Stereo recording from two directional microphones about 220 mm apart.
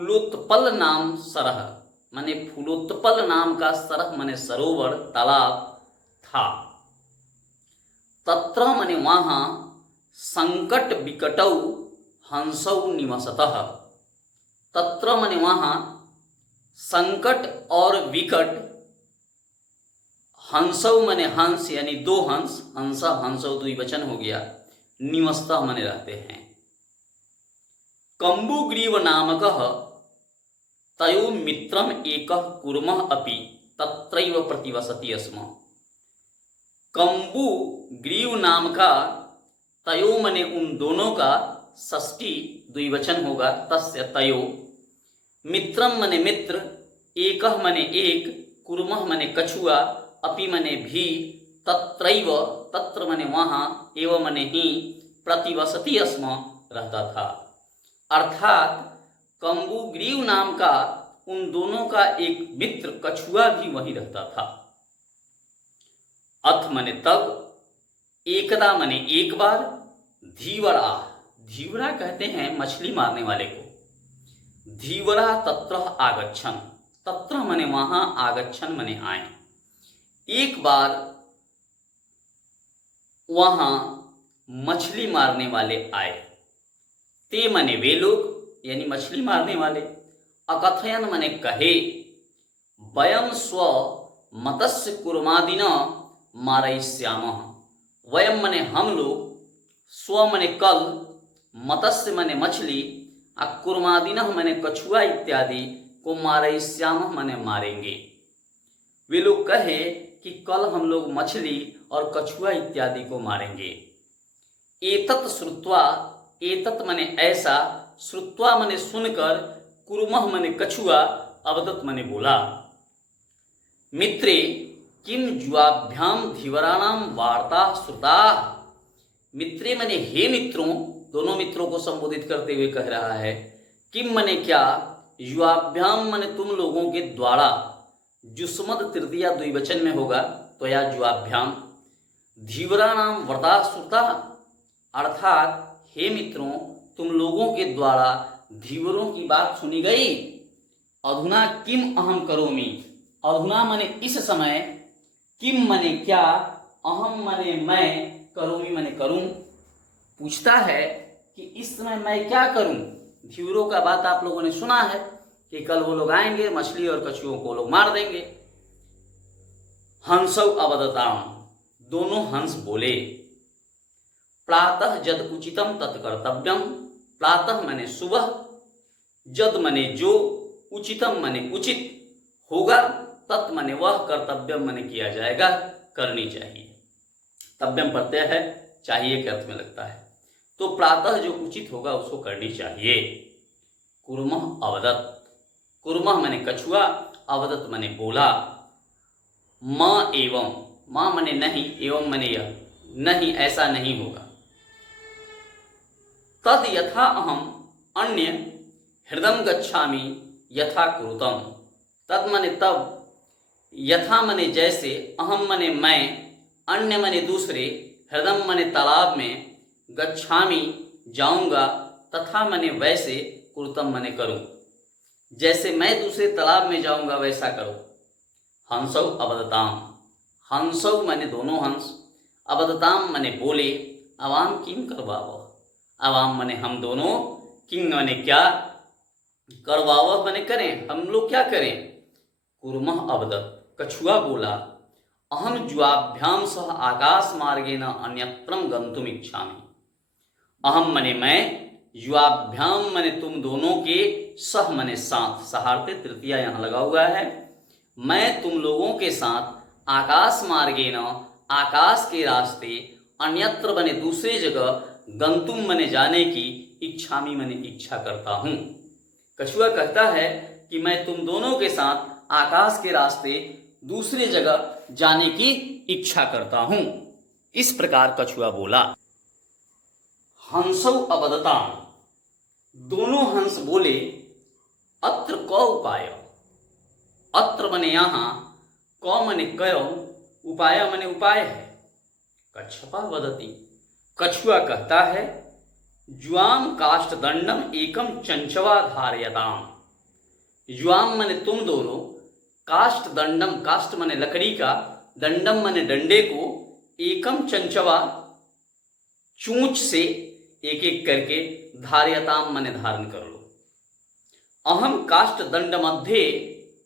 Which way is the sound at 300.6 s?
5° left (ahead or behind).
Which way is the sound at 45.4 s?
Centre (ahead or behind).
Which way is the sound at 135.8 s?
Centre (ahead or behind).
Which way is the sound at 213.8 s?
Centre (ahead or behind).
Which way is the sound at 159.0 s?
25° right (ahead or behind).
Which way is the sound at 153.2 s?
25° right (ahead or behind).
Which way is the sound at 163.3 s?
Centre (ahead or behind).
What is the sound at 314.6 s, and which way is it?
Speech, 5° left (ahead or behind).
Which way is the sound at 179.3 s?
Centre (ahead or behind).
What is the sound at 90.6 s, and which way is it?
Speech, centre (ahead or behind).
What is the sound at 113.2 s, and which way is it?
Speech, centre (ahead or behind).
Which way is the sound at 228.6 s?
5° left (ahead or behind).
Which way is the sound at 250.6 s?
Centre (ahead or behind).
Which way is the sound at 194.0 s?
Centre (ahead or behind).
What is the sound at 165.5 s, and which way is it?
Speech, 10° left (ahead or behind).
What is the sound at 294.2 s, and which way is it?
Speech, 5° right (ahead or behind).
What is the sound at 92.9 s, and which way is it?
Speech, centre (ahead or behind).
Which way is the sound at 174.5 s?
Centre (ahead or behind).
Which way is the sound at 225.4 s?
Centre (ahead or behind).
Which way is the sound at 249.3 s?
5° left (ahead or behind).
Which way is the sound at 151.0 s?
40° right (ahead or behind).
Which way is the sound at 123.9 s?
Centre (ahead or behind).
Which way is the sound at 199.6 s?
Centre (ahead or behind).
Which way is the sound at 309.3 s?
5° left (ahead or behind).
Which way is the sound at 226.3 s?
5° right (ahead or behind).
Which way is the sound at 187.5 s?
5° right (ahead or behind).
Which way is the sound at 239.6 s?
Centre (ahead or behind).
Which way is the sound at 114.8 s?
Centre (ahead or behind).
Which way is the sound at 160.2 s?
45° right (ahead or behind).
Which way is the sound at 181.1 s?
Centre (ahead or behind).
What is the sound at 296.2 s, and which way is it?
Speech, 5° left (ahead or behind).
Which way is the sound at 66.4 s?
Centre (ahead or behind).